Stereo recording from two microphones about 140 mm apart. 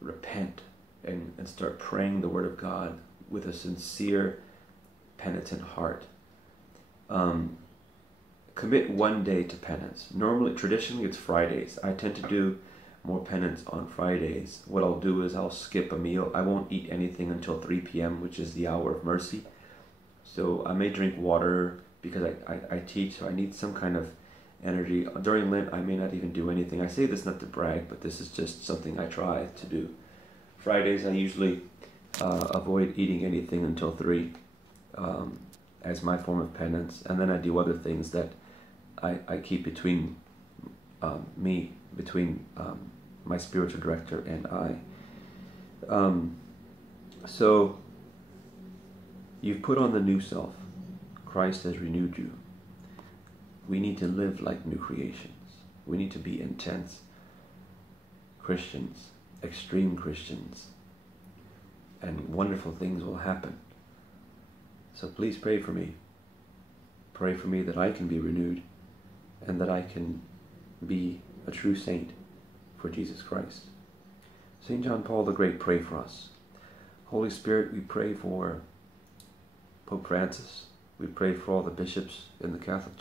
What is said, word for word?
repent and, and start praying the Word of God with a sincere, penitent heart. Um, commit one day to penance. Normally, traditionally, it's Fridays. I tend to do more penance on Fridays. What I'll do is I'll skip a meal. I won't eat anything until three p m, which is the hour of mercy. So I may drink water because I, I, I teach, so I need some kind of energy. During Lent, I may not even do anything. I say this not to brag, but this is just something I try to do. Fridays, I usually uh, avoid eating anything until three um, as my form of penance. And then I do other things that I, I keep between um, me, between um, my spiritual director and I. Um, so, you've put on the new self. Christ has renewed you. We need to live like new creations. We need to be intense Christians, extreme Christians, and wonderful things will happen. So please pray for me. Pray for me that I can be renewed and that I can be a true saint for Jesus Christ. Saint John Paul the Great, pray for us. Holy Spirit, we pray for Pope Francis. We pray for all the bishops in the Catholic Church.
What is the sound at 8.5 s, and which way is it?
Speech, 60° left (ahead or behind).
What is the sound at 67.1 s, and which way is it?
Speech, 40° left (ahead or behind).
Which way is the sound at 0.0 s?
55° left (ahead or behind).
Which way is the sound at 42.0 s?
45° left (ahead or behind).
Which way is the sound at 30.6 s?
45° left (ahead or behind).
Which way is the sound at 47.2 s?
40° left (ahead or behind).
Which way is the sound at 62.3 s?
45° left (ahead or behind).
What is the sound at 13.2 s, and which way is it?
Speech, 55° left (ahead or behind).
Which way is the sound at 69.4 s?
40° left (ahead or behind).